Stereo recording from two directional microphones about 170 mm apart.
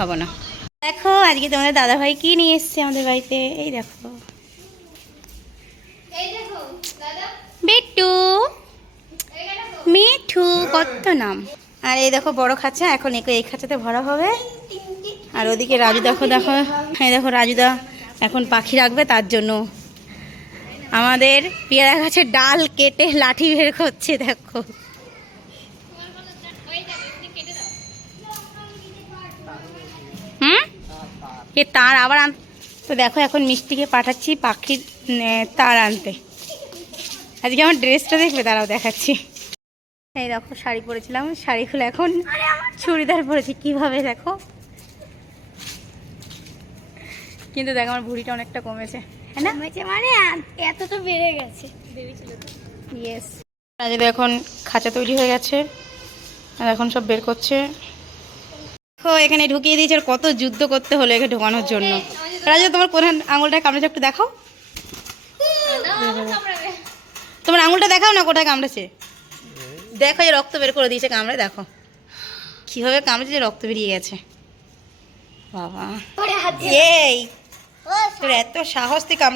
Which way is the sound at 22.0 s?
15° left (ahead or behind).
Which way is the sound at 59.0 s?
Centre (ahead or behind).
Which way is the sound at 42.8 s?
Centre (ahead or behind).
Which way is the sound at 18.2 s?
35° left (ahead or behind).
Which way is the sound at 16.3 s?
20° left (ahead or behind).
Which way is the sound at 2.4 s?
20° left (ahead or behind).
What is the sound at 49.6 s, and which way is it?
A woman's voice, 15° left (ahead or behind).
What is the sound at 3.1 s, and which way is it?
A woman's voice, 35° left (ahead or behind).